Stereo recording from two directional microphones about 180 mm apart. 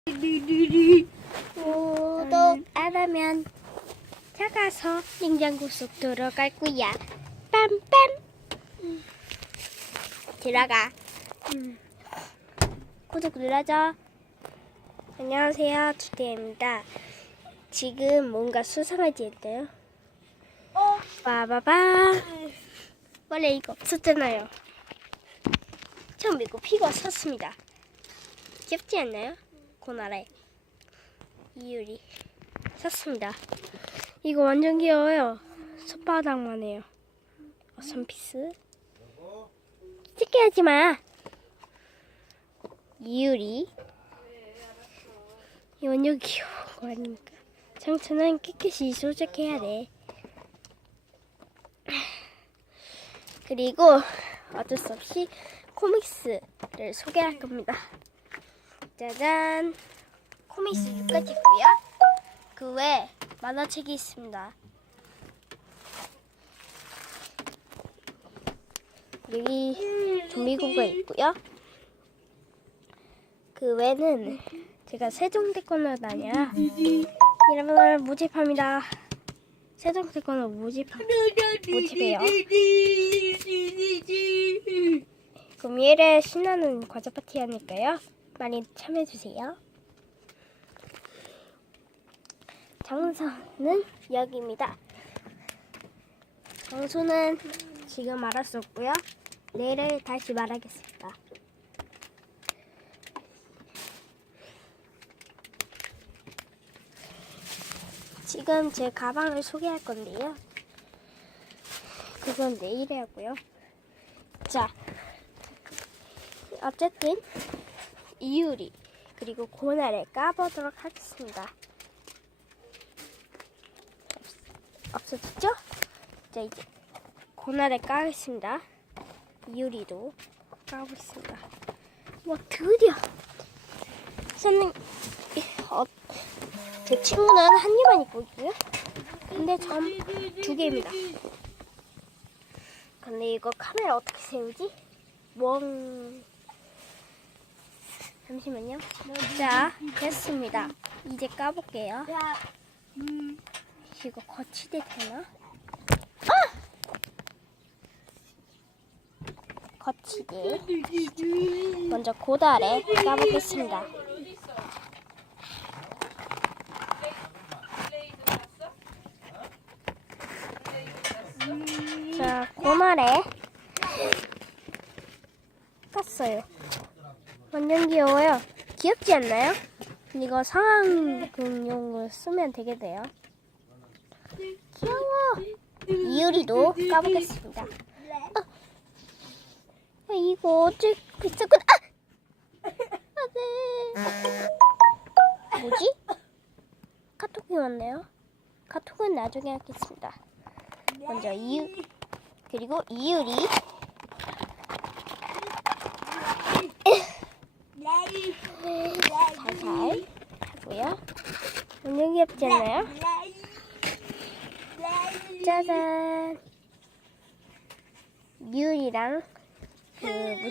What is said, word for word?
구독 안 하면 작아서 냉장고 속 들어갈 거야. 빰빰. 음. 들어가. 음. 구독 눌러줘. 안녕하세요, 주태입니다. 지금 뭔가 수상하지 않나요? 어? 빠바바. 원래 이거 없었잖아요. 처음 이거 피규어 샀습니다. 귀엽지 않나요? 고나라에 이유리 샀습니다. 이거 완전 귀여워요. 손바닥만 해요. 어, 선피스 찍게 하지마. 이유리 이 완전 귀여운 거 아닙니까? 장처는 깨끗이 소독해야 돼. 그리고 어쩔 수 없이 코믹스를 소개할 겁니다. 짜잔! 코믹스 육 가지 있고요. 그 외에 만화책이 있습니다. 여기 좀비고가 있고요. 그 외에는 제가 세종대권은 아니라 이름을 모집합니다. 세종대권은 모집하, 모집해요. 금요일에 신나는 과자 파티 하니까요. 많이 참여해주세요. 장소는 여기입니다. 장소는 지금 말할 수 없고요. 내일 다시 말하겠습니다. 지금 제 가방을 소개할 건데요. 그건 내일에 하고요. 자, 어쨌든 이유리 그리고 고나를 까보도록 하겠습니다. 없어졌죠? 자, 이제 고나를 까겠습니다. 이유리도 까보겠습니다. 와, 드디어 선생님, 어, 제 친구는 한 개만 입고 있고요. 근데 전 두 개입니다. 근데 이거 카메라 어떻게 세우지? 멍. 잠시만요. 자, 됐습니다. 이제 까볼게요. 음, 이거 거치대 되나? 아! 거치대. 먼저 고다래 까보겠습니다. 자, 고나래 깠어요. 완전 귀여워요. 귀엽지 않나요? 이거 상황용으로 쓰면 되게 돼요. 귀여워. 이유리도 까보겠습니다. 어. 이거 어째 비싸군. 아! 아, 네. 뭐지? 카톡이 왔네요. 카톡은 나중에 하겠습니다. 먼저 이유 그리고 이유리. 살살 하고요. 완전 귀엽지 않나요? 짜잔! 이유리랑 그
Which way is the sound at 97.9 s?
15° left (ahead or behind).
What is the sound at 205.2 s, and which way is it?
Clip-clop, 5° right (ahead or behind).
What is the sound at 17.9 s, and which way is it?
Speech, 15° left (ahead or behind).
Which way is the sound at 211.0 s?
65° left (ahead or behind).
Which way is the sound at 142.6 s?
Centre (ahead or behind).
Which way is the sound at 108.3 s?
Centre (ahead or behind).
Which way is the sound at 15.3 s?
15° left (ahead or behind).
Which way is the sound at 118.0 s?
5° right (ahead or behind).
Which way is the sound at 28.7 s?
Centre (ahead or behind).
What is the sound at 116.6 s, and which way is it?
Speech, 5° left (ahead or behind).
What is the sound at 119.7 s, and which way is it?
Speech, 10° left (ahead or behind).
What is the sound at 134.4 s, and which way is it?
Speech, 35° right (ahead or behind).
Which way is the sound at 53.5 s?
Centre (ahead or behind).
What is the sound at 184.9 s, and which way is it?
Speech, 10° right (ahead or behind).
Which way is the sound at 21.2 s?
15° left (ahead or behind).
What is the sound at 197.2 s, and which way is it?
Speech, 5° right (ahead or behind).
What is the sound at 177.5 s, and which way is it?
Speech, centre (ahead or behind).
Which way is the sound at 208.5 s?
5° right (ahead or behind).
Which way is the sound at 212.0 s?
Centre (ahead or behind).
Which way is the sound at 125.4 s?
20° left (ahead or behind).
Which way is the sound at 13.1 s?
Centre (ahead or behind).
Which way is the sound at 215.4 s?
10° right (ahead or behind).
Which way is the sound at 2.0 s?
5° right (ahead or behind).